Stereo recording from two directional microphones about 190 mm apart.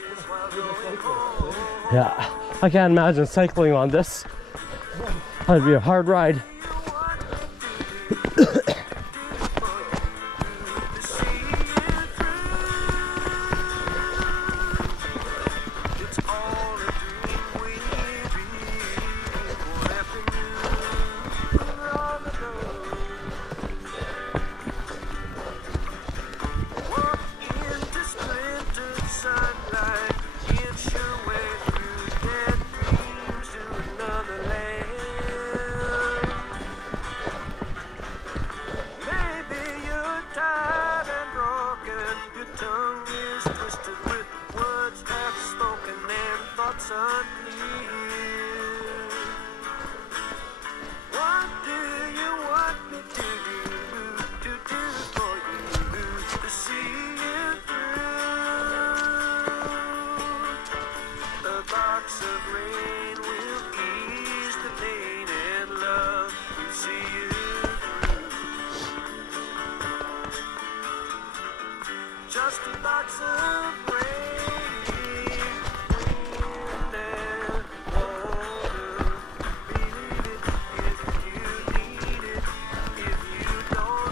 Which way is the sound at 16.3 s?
10° right (ahead or behind).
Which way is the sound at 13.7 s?
15° right (ahead or behind).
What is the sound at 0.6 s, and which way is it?
Music, 15° right (ahead or behind).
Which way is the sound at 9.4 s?
10° right (ahead or behind).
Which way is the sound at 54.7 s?
20° right (ahead or behind).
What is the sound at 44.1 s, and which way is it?
Music, 15° right (ahead or behind).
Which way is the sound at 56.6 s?
15° right (ahead or behind).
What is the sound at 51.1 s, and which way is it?
Music, 15° right (ahead or behind).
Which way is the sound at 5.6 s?
Centre (ahead or behind).